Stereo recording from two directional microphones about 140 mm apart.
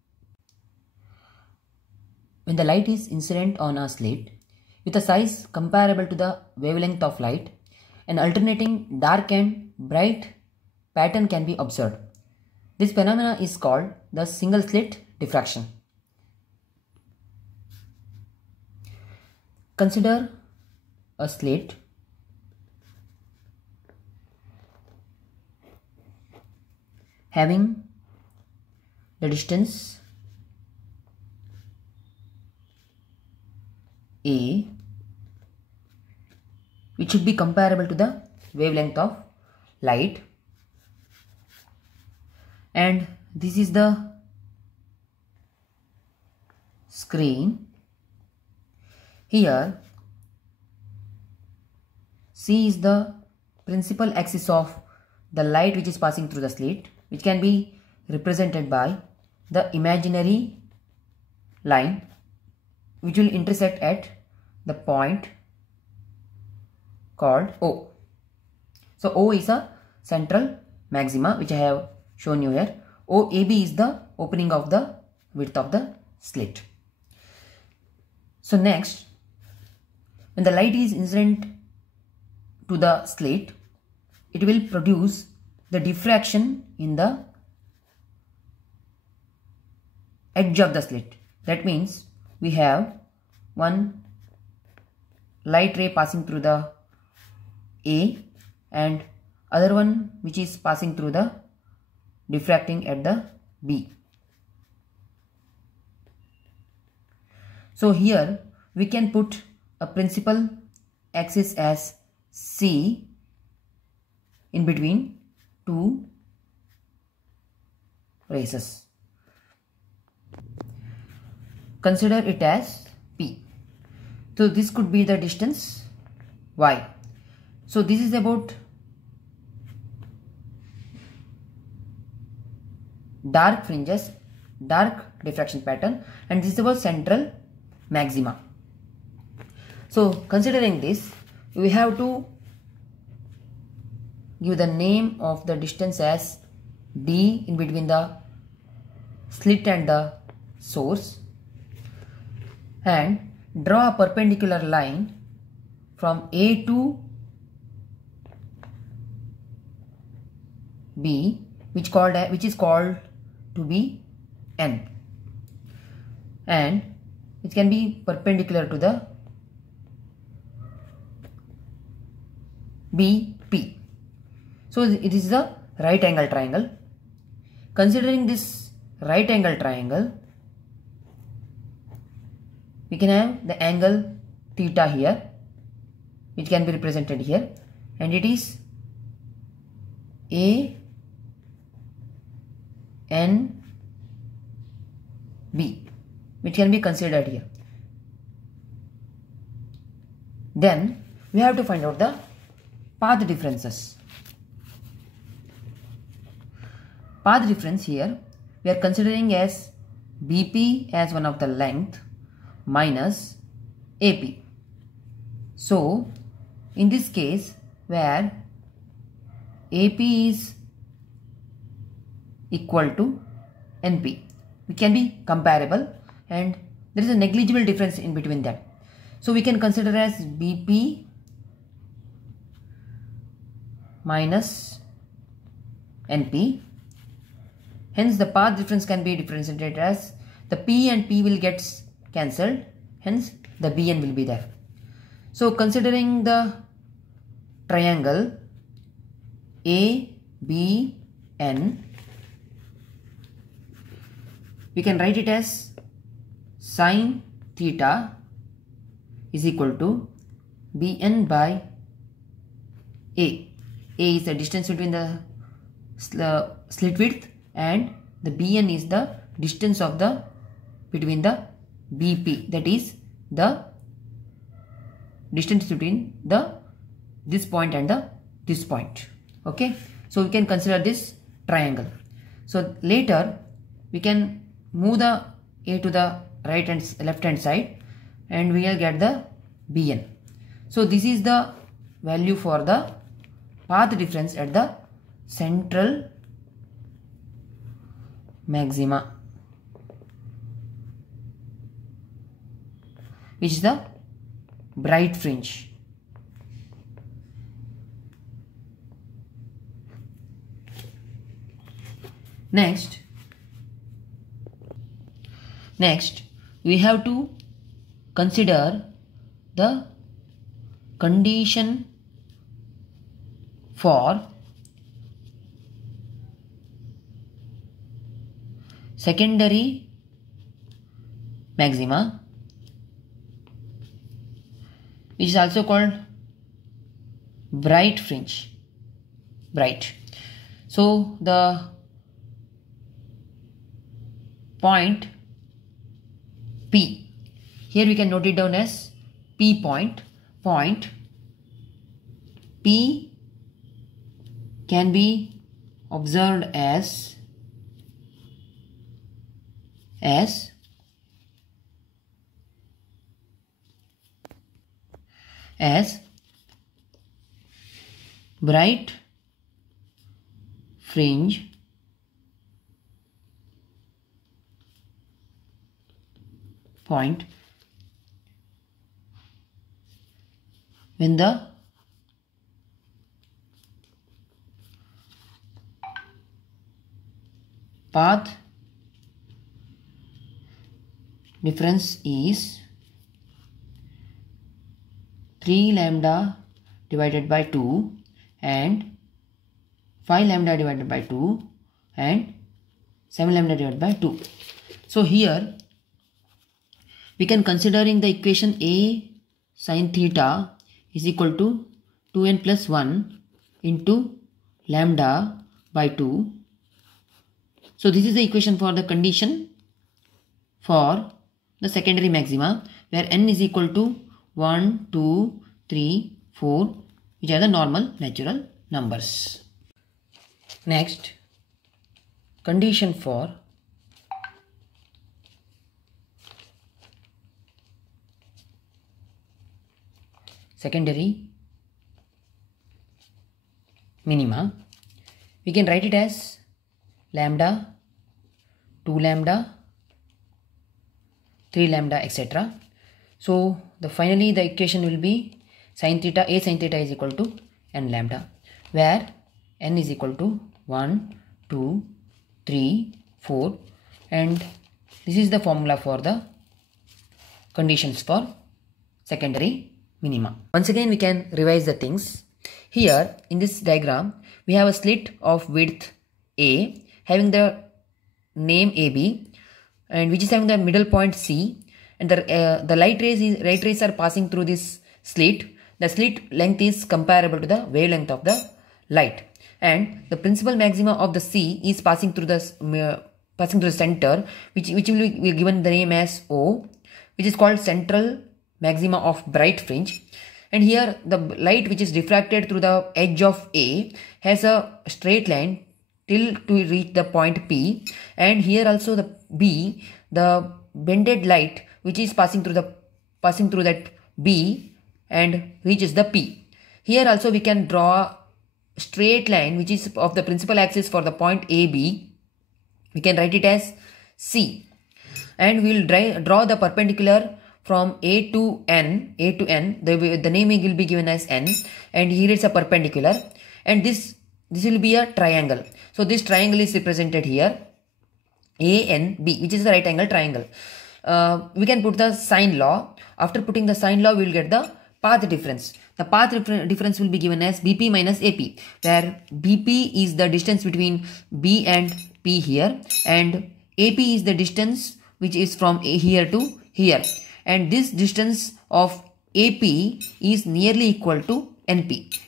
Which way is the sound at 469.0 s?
25° left (ahead or behind).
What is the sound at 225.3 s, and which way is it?
A woman's voice, 15° left (ahead or behind).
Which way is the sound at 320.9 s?
30° left (ahead or behind).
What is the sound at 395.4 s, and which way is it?
Speech, 25° left (ahead or behind).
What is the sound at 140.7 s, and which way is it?
Speech, 20° left (ahead or behind).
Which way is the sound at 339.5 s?
35° left (ahead or behind).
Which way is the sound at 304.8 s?
5° left (ahead or behind).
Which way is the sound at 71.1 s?
20° left (ahead or behind).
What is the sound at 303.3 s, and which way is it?
Speech, 5° left (ahead or behind).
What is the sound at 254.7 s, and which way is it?
A woman's voice, 10° left (ahead or behind).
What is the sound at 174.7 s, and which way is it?
A woman's voice, 20° left (ahead or behind).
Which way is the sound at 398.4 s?
25° left (ahead or behind).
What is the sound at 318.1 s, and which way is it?
Speech, 35° left (ahead or behind).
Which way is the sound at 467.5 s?
30° left (ahead or behind).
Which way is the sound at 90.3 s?
15° left (ahead or behind).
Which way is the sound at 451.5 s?
30° left (ahead or behind).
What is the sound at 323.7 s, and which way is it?
Speech, 30° left (ahead or behind).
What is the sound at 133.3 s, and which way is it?
A woman's voice, 20° left (ahead or behind).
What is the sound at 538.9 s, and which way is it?
A woman's voice, 40° left (ahead or behind).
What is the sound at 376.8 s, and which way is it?
Speech, 30° left (ahead or behind).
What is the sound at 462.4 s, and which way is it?
Speech, 30° left (ahead or behind).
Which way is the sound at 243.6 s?
20° left (ahead or behind).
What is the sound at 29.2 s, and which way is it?
Speech, 35° left (ahead or behind).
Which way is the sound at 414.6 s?
20° left (ahead or behind).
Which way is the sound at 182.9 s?
15° left (ahead or behind).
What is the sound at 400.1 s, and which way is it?
Speech, 20° left (ahead or behind).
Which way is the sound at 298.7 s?
5° left (ahead or behind).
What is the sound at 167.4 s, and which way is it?
A woman's voice, 20° left (ahead or behind).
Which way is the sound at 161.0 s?
20° left (ahead or behind).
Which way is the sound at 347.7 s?
30° left (ahead or behind).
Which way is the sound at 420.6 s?
20° left (ahead or behind).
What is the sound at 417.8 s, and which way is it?
Speech, 15° left (ahead or behind).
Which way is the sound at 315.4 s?
15° left (ahead or behind).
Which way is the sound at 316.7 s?
30° left (ahead or behind).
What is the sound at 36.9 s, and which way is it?
Speech, 30° left (ahead or behind).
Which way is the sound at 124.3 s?
20° left (ahead or behind).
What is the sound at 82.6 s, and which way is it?
Speech, 20° left (ahead or behind).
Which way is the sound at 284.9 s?
10° left (ahead or behind).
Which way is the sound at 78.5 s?
15° left (ahead or behind).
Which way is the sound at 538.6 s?
40° left (ahead or behind).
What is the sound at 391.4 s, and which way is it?
Speech, 25° left (ahead or behind).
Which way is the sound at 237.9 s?
15° left (ahead or behind).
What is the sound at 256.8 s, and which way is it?
A woman's voice, 10° left (ahead or behind).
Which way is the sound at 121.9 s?
15° left (ahead or behind).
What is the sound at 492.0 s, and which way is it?
A woman's voice, 40° left (ahead or behind).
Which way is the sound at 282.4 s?
15° left (ahead or behind).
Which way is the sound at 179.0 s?
20° left (ahead or behind).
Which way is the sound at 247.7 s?
15° left (ahead or behind).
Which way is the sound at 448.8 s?
35° left (ahead or behind).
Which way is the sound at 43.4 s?
25° left (ahead or behind).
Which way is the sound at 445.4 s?
35° left (ahead or behind).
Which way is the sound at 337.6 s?
30° left (ahead or behind).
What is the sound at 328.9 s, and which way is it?
A woman's voice, 30° left (ahead or behind).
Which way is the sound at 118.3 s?
20° left (ahead or behind).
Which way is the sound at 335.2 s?
30° left (ahead or behind).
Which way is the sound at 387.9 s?
25° left (ahead or behind).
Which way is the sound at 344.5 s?
35° left (ahead or behind).